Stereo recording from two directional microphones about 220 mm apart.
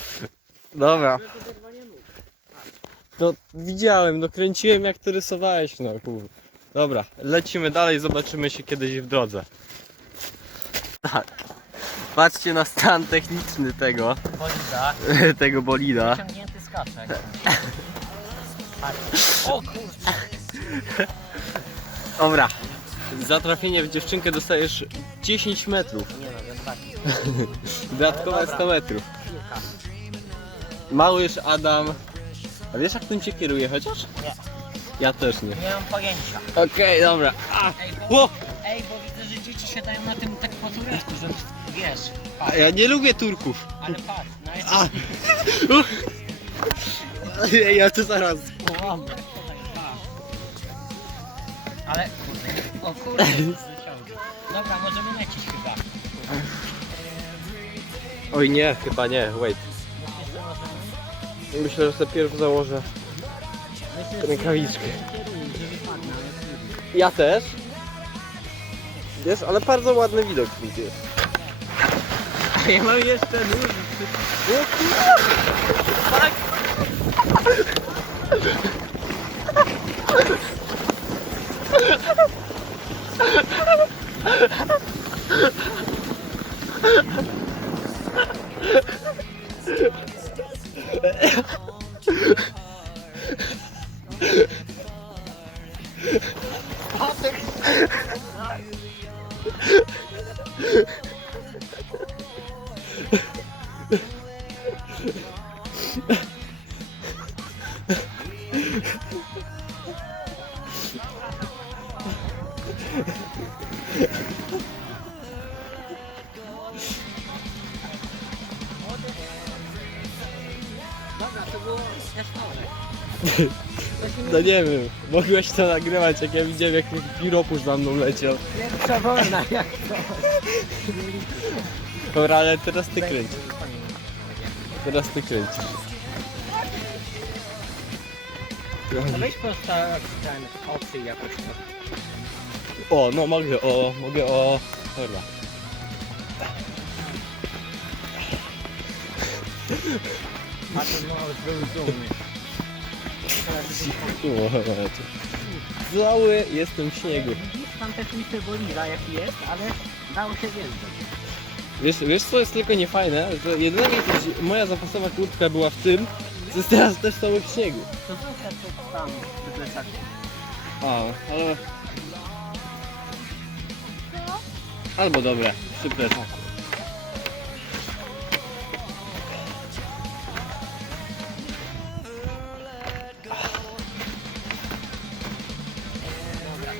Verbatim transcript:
Dobra. No widziałem, no kręciłem jak ty rysowałeś, no kur... Dobra, lecimy dalej, zobaczymy się kiedyś w drodze. Tak. Patrzcie na stan techniczny tego bolida. Tego bolida. Wyciągnięty skaczek. O kurwa. Dobra. Za trafienie w dziewczynkę dostajesz dziesięć metrów. Nie no, wiem tak. Dodatkowe sto metrów. Małyż Adam. A wiesz jak tym się kieruje chociaż? Nie. Ja też nie. Nie mam pojęcia. Okej, okay, dobra. A, ej, bo, ej, bo widzę, że dzieci siadają na tym tak po turecku, że wiesz. Patrz. A ja nie lubię Turków. Ale patrz, no jest... A. Ja to zaraz połamę. Ale kurde, o kurde, dobra, możemy lecieć chyba. Oj nie, chyba nie, wait. Myślę, że sobie pierw założę rękawiczkę. Ja też. Wiesz, ale bardzo ładny widok jest. A ja mam jeszcze duży. Tak. Dobra, to było śmieszne. No nie wiem, mogłeś to nagrywać, jak ja widziałem, jak piropusz za mną leciał. Pierwsza wolna, jak to. Dobra, ale teraz ty kręcisz. Teraz ty kręcisz. No weź postawić ten oczy jakoś to. O, no mogę, o, mogę, o... Dobra. A to mały był dumny. Cały jestem w śniegu. Widzisz, tam też mi się bolida jaki jest, ale dało się wjeżdżać. Wiesz, wiesz co jest tylko niefajne? Że jedyna moja zapasowa kurtka była w tym, co jest teraz też cały w śniegu. To są tam przy plecaku. A, ale... Albo dobre, przy plecaku.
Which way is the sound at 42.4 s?
40° left (ahead or behind).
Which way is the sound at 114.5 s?
25° left (ahead or behind).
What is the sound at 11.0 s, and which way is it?
Speech, 10° left (ahead or behind).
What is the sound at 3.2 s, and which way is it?
Speech, 15° left (ahead or behind).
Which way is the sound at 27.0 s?
20° left (ahead or behind).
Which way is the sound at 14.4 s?
5° left (ahead or behind).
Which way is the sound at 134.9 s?
25° left (ahead or behind).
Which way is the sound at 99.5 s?
20° left (ahead or behind).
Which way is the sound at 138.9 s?
25° left (ahead or behind).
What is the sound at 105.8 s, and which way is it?
Music, 35° left (ahead or behind).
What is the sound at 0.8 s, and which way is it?
Speech, 5° left (ahead or behind).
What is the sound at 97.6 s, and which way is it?
Music, 15° left (ahead or behind).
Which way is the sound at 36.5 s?
30° left (ahead or behind).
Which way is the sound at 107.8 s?
25° left (ahead or behind).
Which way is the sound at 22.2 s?
15° left (ahead or behind).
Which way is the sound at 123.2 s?
30° left (ahead or behind).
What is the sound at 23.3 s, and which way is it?
A man's voice, 25° left (ahead or behind).